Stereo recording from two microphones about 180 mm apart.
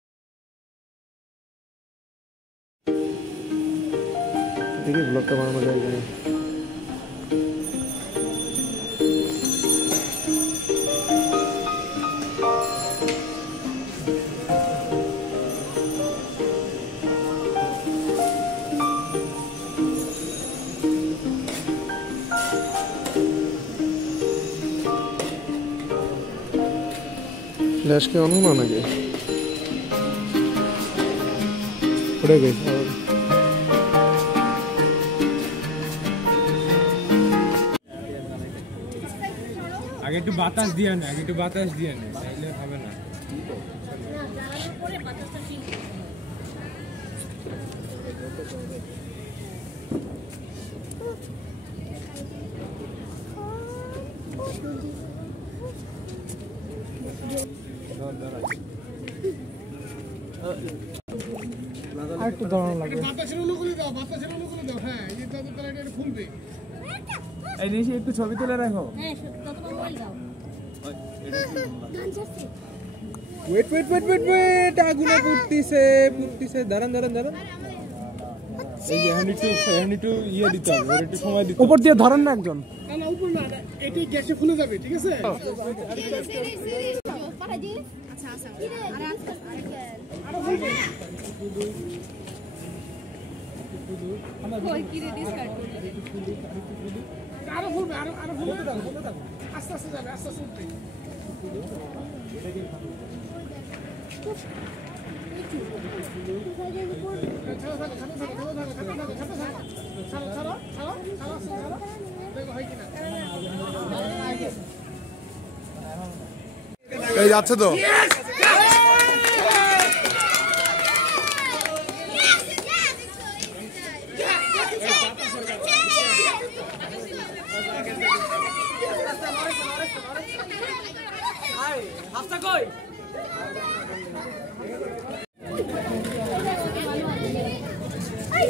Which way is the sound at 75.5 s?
60° right (ahead or behind).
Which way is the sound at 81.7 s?
25° right (ahead or behind).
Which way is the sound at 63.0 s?
90° right.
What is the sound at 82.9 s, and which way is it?
A woman's voice, 65° right (ahead or behind).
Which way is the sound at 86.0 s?
30° left (ahead or behind).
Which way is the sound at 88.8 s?
50° right (ahead or behind).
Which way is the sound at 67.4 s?
25° right (ahead or behind).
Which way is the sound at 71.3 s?
45° left (ahead or behind).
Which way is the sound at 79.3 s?
45° right (ahead or behind).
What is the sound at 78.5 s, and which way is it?
Honk, 35° left (ahead or behind).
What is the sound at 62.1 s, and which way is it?
Speech, 15° right (ahead or behind).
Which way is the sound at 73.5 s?
60° right (ahead or behind).